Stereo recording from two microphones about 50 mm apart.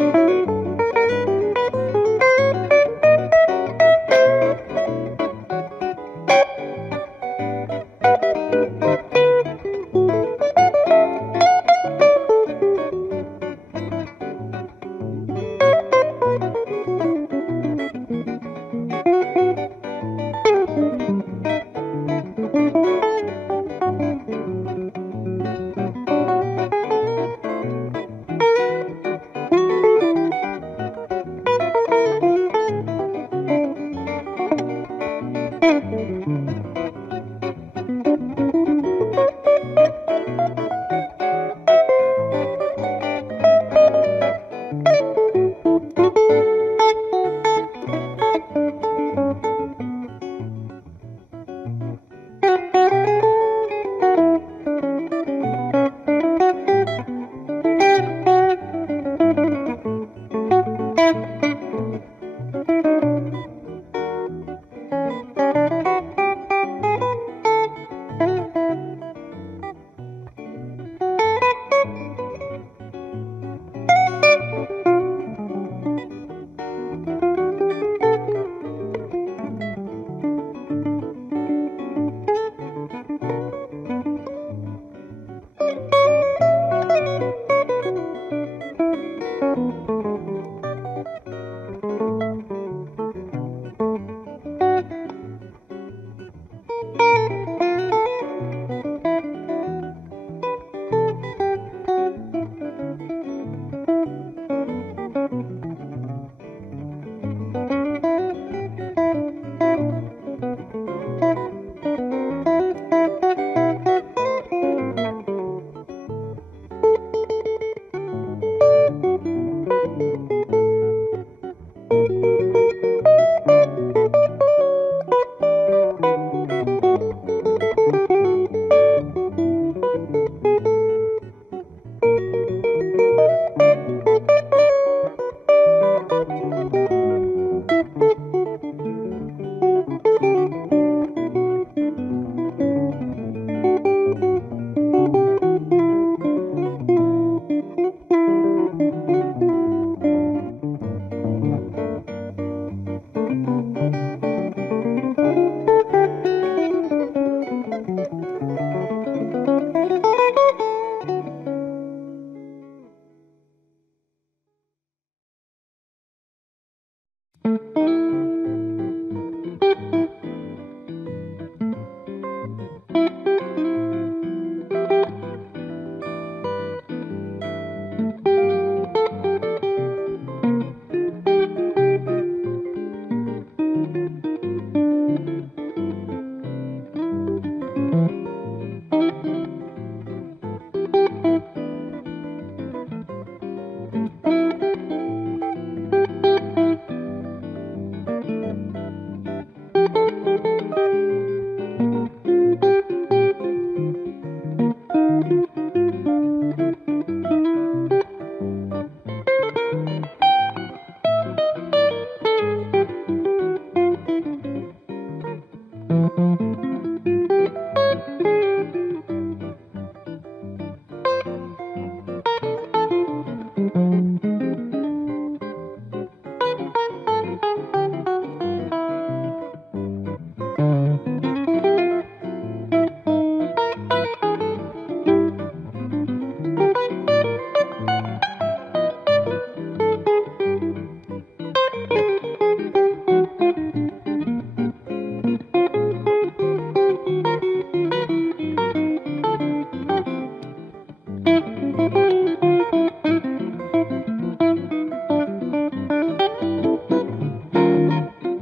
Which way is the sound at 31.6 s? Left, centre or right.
Left.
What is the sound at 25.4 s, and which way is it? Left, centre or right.
Music, right.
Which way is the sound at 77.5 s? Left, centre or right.
Right.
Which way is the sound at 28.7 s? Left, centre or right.
Right.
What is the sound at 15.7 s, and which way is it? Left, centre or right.
Music, right.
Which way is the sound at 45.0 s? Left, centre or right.
Right.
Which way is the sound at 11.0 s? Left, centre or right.
Right.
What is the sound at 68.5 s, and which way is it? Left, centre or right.
Music, centre.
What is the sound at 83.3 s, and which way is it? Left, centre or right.
Music, left.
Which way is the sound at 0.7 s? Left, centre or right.
Left.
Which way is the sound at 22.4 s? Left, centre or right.
Right.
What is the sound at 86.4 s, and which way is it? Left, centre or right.
Music, centre.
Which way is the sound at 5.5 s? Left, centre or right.
Right.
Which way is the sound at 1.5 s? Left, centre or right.
Right.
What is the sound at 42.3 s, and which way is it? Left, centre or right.
Music, right.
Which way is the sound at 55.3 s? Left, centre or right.
Right.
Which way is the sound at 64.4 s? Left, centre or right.
Right.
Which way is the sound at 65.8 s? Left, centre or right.
Right.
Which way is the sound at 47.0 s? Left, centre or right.
Right.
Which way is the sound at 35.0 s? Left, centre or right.
Right.